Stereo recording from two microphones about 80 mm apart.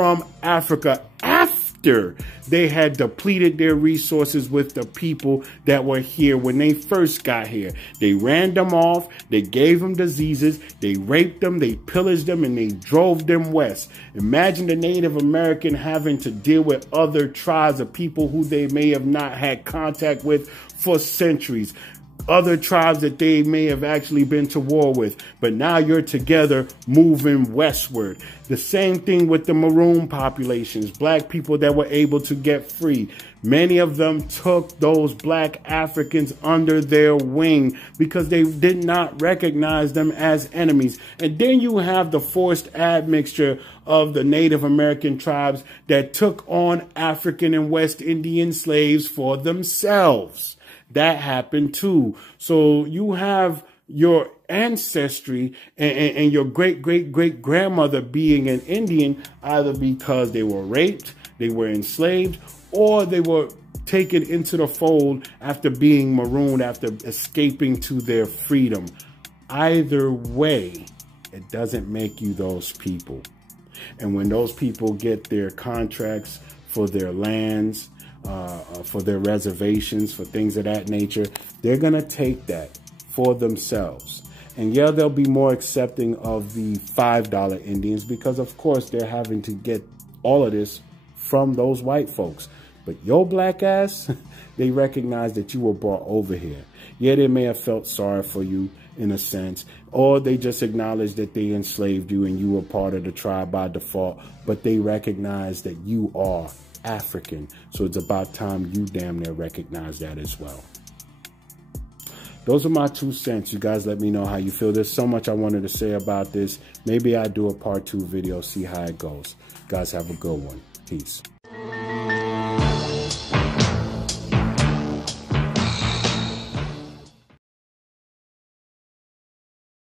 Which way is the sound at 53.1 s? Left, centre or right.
Left.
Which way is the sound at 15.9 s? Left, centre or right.
Left.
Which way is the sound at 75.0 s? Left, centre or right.
Centre.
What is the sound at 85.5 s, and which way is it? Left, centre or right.
Speech, left.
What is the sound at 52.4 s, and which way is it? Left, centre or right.
Speech, left.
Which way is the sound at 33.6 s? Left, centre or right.
Left.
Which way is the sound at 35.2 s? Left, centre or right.
Centre.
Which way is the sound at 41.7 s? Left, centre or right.
Left.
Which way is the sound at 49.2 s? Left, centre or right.
Left.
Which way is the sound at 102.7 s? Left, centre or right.
Centre.